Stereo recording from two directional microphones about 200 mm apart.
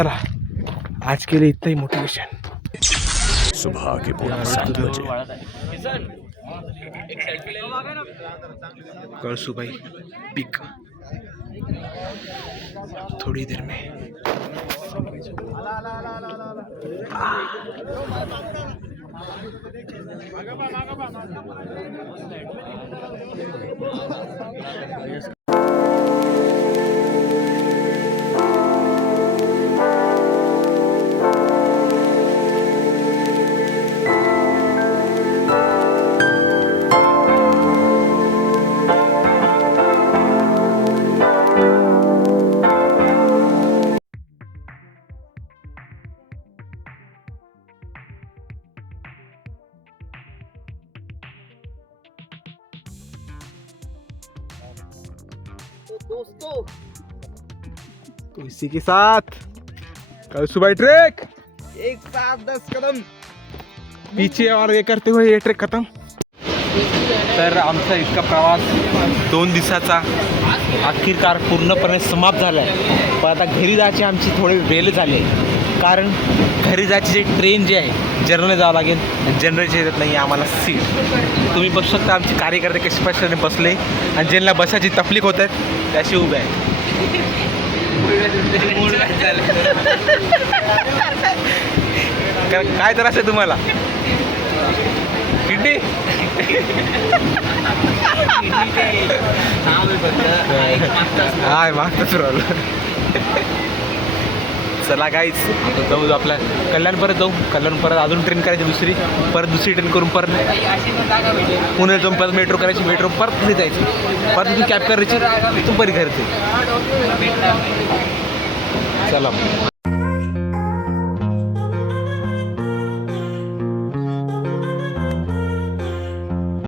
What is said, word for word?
आज के लिए इतना ही मोटिवेशन। सुबह के पौने सात बजे कळसूबाई पीक थोड़ी देर में दोस्तों तो इसी के साथ कल सुबह ट्रैक एक साथ दस कदम पीछे और ये करते हुए ये ट्रेक खत्म। तर आमचा इतका प्रवास दोन दिवसाचा अखेरकार पूर्णपणे समाप्त झाला आहे। पण आता घरी जायची आमची थोडी वेळ झाली आहे, कारण घरी जायची जी ट्रेन जी आहे जनरलने जावं लागेल, जनरलची येत नाही आम्हाला सीट। तुम्ही बघू शकता आमचे कार्यकर्ते कशा प्रकारे बसले आणि ज्यांना बसायची तकलीफ होत आहेत त्याशी उभे आहेत। काय त्रास आहे तुम्हाला? किड्नी हाय मागताच राहिलं। चला गाईच आता जाऊ आपल्या कल्याण परत जाऊ, कल्याण परत अजून ट्रेन करायची दुसरी, परत दुसरी ट्रेन करून परत पुणे जाऊन परत मेट्रो करायची, मेट्रो परत घरी जायची, परत तिथून कॅब करायची, तिथून परत घरचे। चला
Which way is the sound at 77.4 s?
30° left (ahead or behind).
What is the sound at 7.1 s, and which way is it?
Speech, 55° left (ahead or behind).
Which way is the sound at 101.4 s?
20° left (ahead or behind).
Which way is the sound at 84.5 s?
5° left (ahead or behind).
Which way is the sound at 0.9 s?
10° right (ahead or behind).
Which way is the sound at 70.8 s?
25° left (ahead or behind).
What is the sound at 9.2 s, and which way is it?
A man's voice, 10° left (ahead or behind).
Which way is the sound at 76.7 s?
15° left (ahead or behind).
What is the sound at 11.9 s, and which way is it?
A man's voice, 10° left (ahead or behind).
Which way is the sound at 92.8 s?
5° left (ahead or behind).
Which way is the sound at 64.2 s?
45° left (ahead or behind).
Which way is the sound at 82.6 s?
10° left (ahead or behind).